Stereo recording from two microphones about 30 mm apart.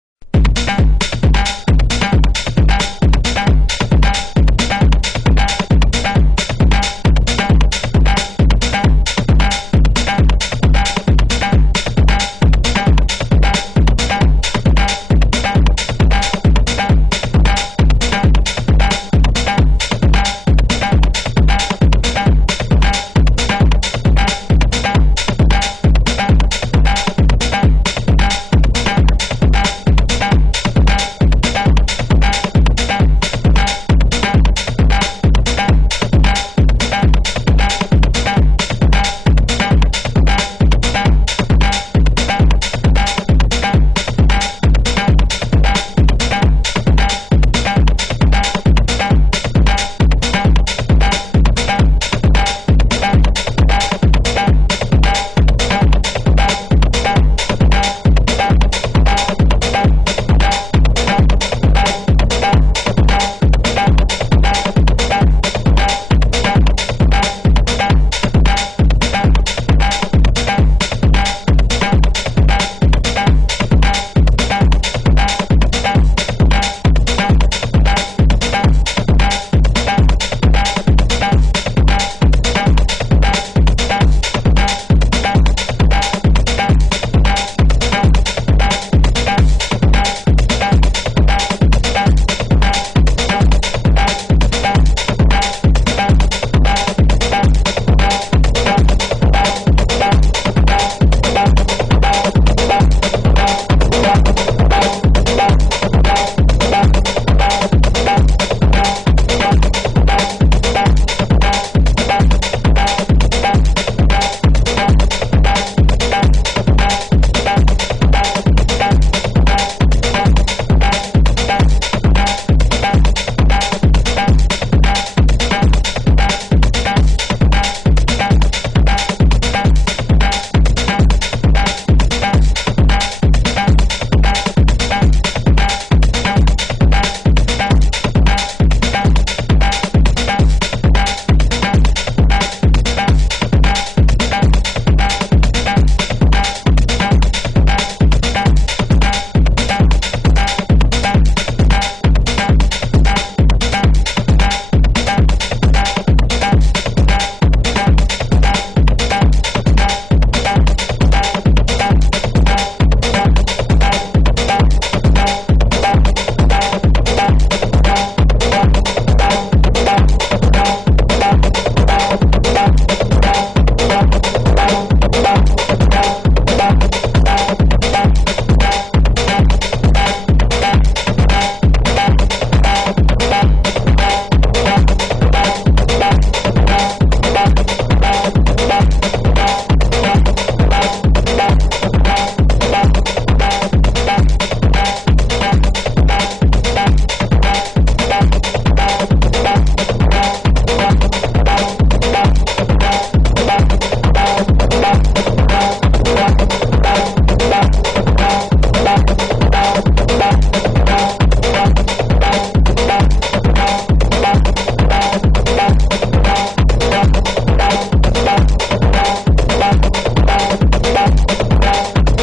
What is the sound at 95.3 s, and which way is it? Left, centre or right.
Music, centre.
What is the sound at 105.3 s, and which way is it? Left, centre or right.
Music, centre.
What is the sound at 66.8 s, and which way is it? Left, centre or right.
Music, centre.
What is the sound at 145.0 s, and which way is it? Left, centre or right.
Music, centre.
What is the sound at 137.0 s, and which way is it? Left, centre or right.
Music, centre.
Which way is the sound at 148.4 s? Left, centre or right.
Centre.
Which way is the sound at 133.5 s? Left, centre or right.
Centre.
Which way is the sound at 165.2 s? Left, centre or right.
Centre.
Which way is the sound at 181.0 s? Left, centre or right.
Centre.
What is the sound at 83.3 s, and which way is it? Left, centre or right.
Music, centre.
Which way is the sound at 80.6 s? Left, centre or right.
Centre.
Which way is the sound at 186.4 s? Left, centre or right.
Centre.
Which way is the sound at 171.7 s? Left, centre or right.
Centre.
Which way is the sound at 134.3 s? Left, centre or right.
Centre.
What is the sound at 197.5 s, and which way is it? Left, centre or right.
Music, centre.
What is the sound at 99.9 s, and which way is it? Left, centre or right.
Music, centre.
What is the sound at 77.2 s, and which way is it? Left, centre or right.
Music, centre.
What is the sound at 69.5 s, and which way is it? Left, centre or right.
Music, centre.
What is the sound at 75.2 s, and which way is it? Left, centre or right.
Music, centre.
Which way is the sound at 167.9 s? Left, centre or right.
Centre.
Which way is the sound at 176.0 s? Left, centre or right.
Centre.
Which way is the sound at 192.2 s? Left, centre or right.
Centre.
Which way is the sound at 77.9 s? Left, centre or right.
Centre.